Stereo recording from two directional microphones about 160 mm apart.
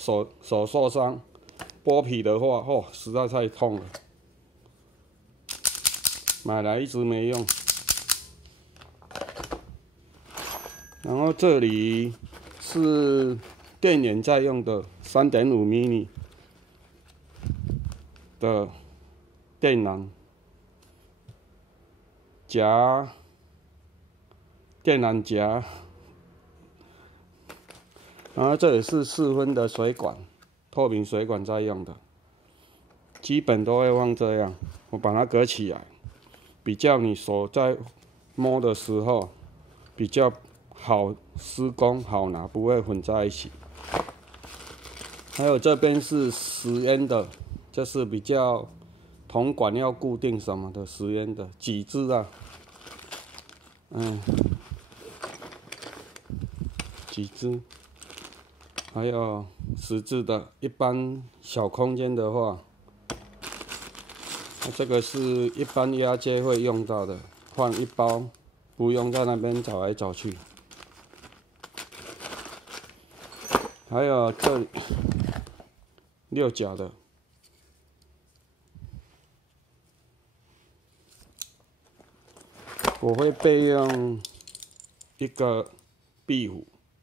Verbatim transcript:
手手受伤，剥皮的话，哦，实在太痛了。买来一直没用。然后这里是电源在用的 三点五 mini 的电囊，夹电缆夹。 然后这也是四分的水管，透明水管在用的，基本都会放这样。我把它隔起来，比较你手在摸的时候比较好施工好拿，不会混在一起。还有这边是十烟的，就是比较铜管要固定什么的十烟的几支啊，嗯，几支。 还有十字的，一般小空间的话，这个是一般压接会用到的，换一包，不用在那边找来找去。还有这里六角的，我会备用一个壁虎。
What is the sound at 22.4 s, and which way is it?
Speech, 40° right (ahead or behind).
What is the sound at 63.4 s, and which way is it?
Crumpling, 10° right (ahead or behind).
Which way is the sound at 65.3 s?
40° right (ahead or behind).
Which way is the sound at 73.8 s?
35° right (ahead or behind).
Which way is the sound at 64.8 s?
40° right (ahead or behind).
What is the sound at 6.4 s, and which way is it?
Speech, 40° right (ahead or behind).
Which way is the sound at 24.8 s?
40° right (ahead or behind).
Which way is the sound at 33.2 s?
35° right (ahead or behind).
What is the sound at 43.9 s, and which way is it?
Crumpling, 10° left (ahead or behind).